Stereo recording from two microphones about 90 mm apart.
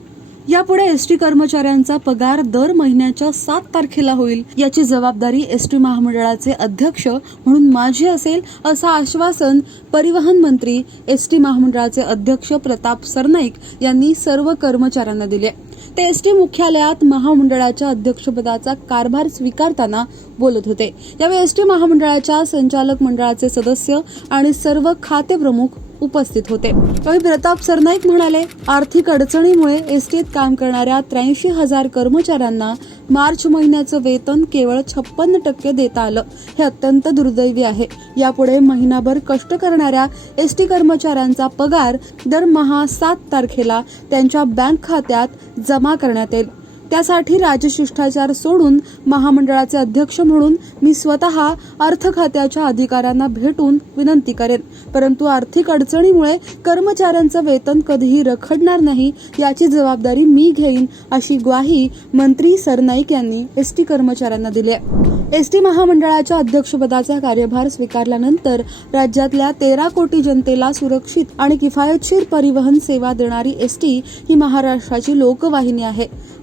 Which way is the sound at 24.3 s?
50° right (ahead or behind).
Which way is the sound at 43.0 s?
55° right (ahead or behind).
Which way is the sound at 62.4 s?
35° right (ahead or behind).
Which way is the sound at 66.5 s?
55° right (ahead or behind).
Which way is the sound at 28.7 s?
45° right (ahead or behind).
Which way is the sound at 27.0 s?
45° right (ahead or behind).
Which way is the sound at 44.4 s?
45° right (ahead or behind).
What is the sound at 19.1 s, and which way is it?
A woman's voice, 55° right (ahead or behind).